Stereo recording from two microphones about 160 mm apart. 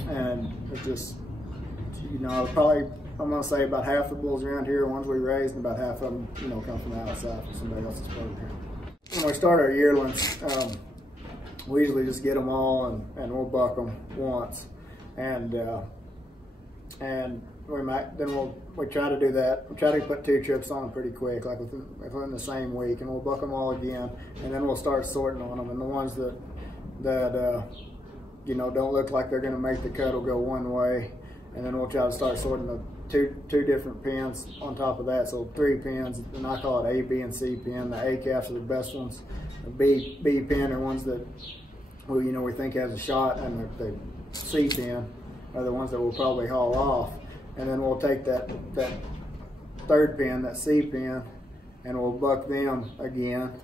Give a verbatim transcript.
and it just, you know, probably, I'm gonna say about half the bulls around here are ones we raised, and about half of them, you know, come from the outside from somebody else's program. When we start our yearlings, um, we usually just get them all and, and we'll buck them once, and uh, and we might then we'll we try to do that. We try to put two trips on them pretty quick, like within, within the same week, and we'll buck them all again, and then we'll start sorting on them. And the ones that that uh, you know don't look like they're going to make the cut will go one way, and then we'll try to start sorting the two two different pins on top of that. So three pins, and I call it A, B, and C pin. The A calves are the best ones. The B B pin are ones that well, you know we think has a shot, and the, the C pin are the ones that we'll probably haul off. And then we'll take that that third pin, that C pin, and we'll buck them again.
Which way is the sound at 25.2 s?
15° left (ahead or behind).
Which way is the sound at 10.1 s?
25° left (ahead or behind).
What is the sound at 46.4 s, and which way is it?
Speech, 15° left (ahead or behind).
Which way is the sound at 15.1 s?
15° left (ahead or behind).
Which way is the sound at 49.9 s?
15° left (ahead or behind).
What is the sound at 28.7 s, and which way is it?
Speech, 15° left (ahead or behind).